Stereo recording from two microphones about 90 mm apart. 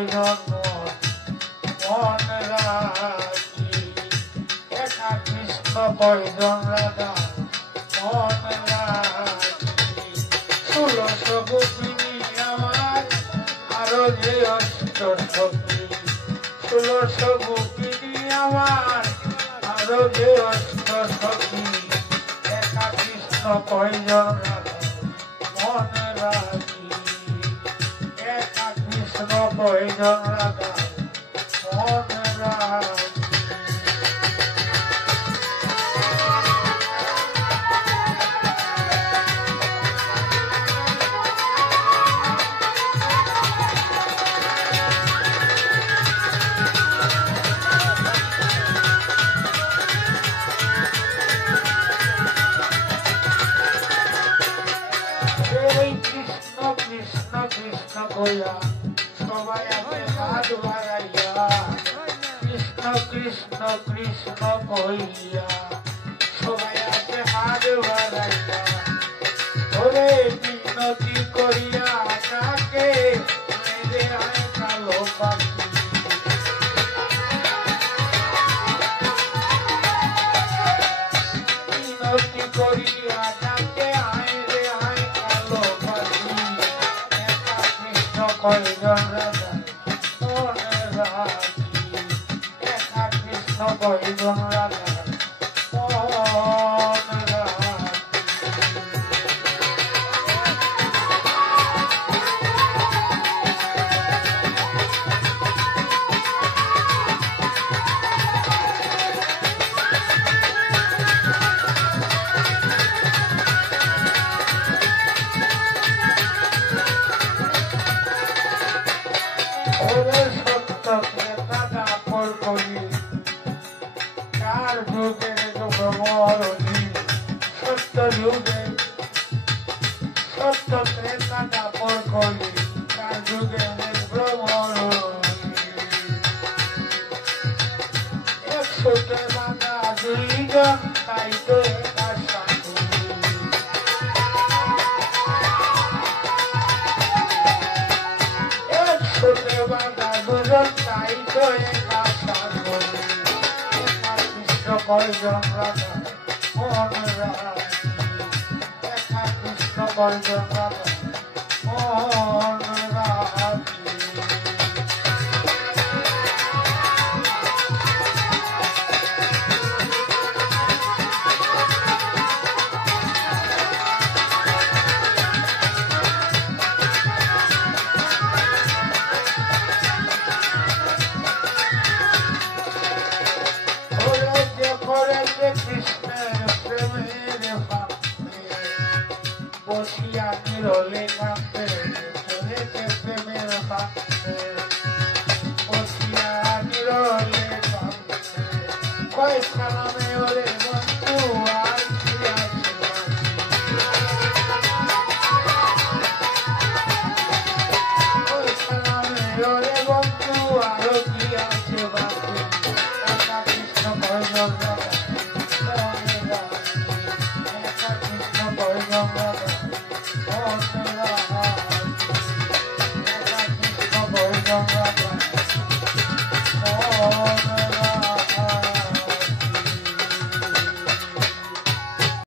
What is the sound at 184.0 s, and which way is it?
Music, 35° left (ahead or behind).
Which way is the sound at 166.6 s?
35° left (ahead or behind).